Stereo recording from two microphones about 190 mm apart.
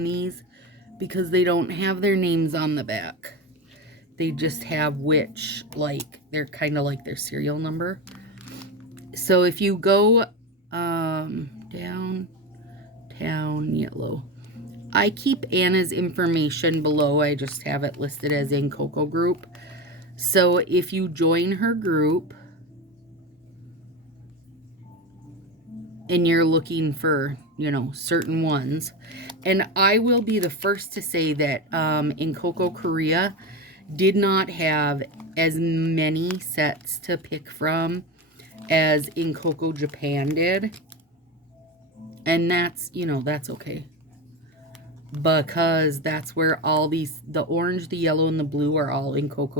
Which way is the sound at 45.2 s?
60° right (ahead or behind).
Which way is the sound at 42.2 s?
55° right (ahead or behind).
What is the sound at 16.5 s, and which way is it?
Speech, 60° right (ahead or behind).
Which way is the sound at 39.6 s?
55° right (ahead or behind).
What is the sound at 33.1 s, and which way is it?
Speech, 55° right (ahead or behind).